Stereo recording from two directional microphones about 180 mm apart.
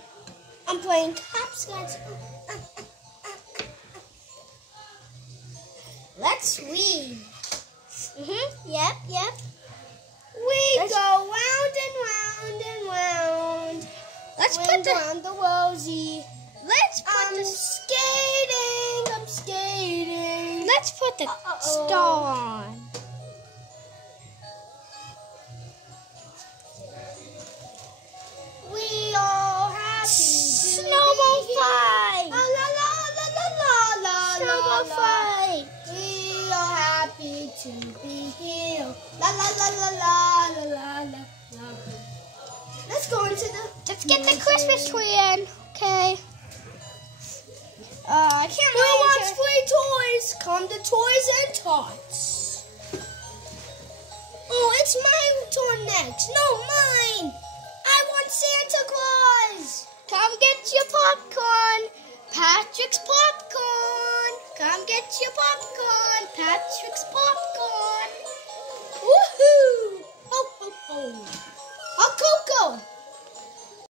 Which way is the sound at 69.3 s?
50° right (ahead or behind).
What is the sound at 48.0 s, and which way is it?
A child's voice, 25° right (ahead or behind).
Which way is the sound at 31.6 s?
15° right (ahead or behind).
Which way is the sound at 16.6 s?
55° right (ahead or behind).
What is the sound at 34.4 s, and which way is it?
Child singing, 10° right (ahead or behind).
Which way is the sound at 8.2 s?
5° right (ahead or behind).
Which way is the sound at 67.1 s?
45° right (ahead or behind).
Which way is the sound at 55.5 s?
30° right (ahead or behind).